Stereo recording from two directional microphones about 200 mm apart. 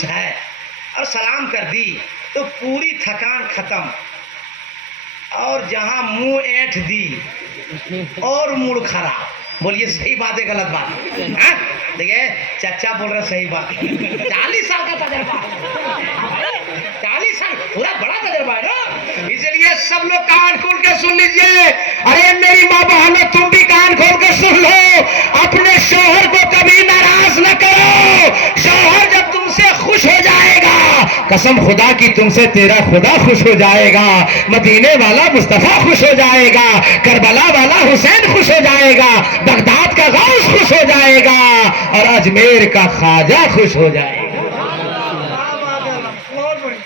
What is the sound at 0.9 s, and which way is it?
A man's voice, 60° left (ahead or behind).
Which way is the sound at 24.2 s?
60° left (ahead or behind).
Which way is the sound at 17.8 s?
55° left (ahead or behind).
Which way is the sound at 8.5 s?
60° left (ahead or behind).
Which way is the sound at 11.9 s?
60° left (ahead or behind).